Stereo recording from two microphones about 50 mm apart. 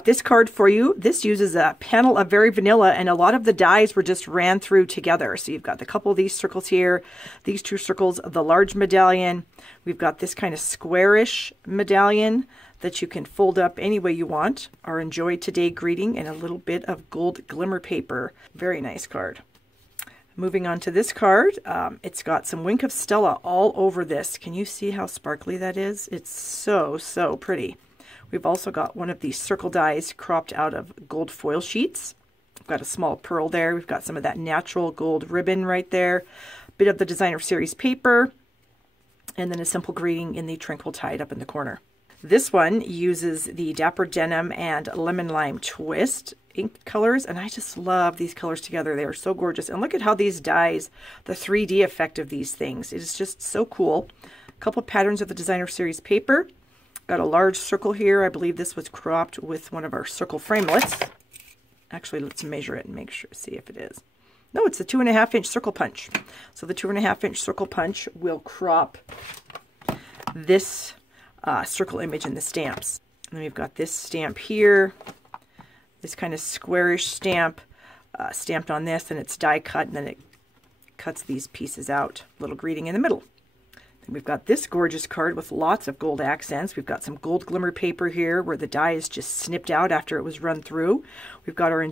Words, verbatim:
This card for you, this uses a panel of Very Vanilla, and a lot of the dies were just ran through together. So you've got the couple of these circles here, these two circles of the large medallion. We've got this kind of squarish medallion that you can fold up any way you want. Our Enjoy Today greeting and a little bit of gold glimmer paper. Very nice card. Moving on to this card, um, it's got some Wink of Stella all over this. Can you see how sparkly that is? It's so, so pretty. We've also got one of these circle dies cropped out of gold foil sheets. We've got a small pearl there. We've got some of that natural gold ribbon right there. A bit of the Designer Series paper. And then a simple greeting in the Tranquil Tide up in the corner. This one uses the Dapper Denim and Lemon Lime Twist ink colors, and I just love these colors together. They are so gorgeous. And look at how these dies, the three D effect of these things. It is just so cool. A couple patterns of the Designer Series paper. Got a large circle here. I believe this was cropped with one of our circle framelits. Actually, let's measure it and make sure, see if it is. No, it's a two and a half inch circle punch. So the two and a half inch circle punch will crop this uh, circle image in the stamps. And then we've got this stamp here, this kind of squarish stamp uh, stamped on this, and it's die cut, and then it cuts these pieces out. Little greeting in the middle. Then we've got this gorgeous card with lots of gold accents. We've got some gold glimmer paper here where the die is just snipped out after it was run through. We've got our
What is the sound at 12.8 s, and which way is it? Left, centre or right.
Speech, centre.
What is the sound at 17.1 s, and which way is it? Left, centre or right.
Speech, centre.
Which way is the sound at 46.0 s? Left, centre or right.
Centre.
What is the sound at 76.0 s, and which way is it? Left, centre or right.
Speech, centre.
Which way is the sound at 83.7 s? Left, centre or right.
Centre.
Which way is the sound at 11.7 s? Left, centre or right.
Centre.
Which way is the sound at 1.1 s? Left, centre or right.
Centre.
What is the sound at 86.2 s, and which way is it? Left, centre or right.
Speech, centre.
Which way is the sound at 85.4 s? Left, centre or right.
Centre.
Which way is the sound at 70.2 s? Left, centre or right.
Centre.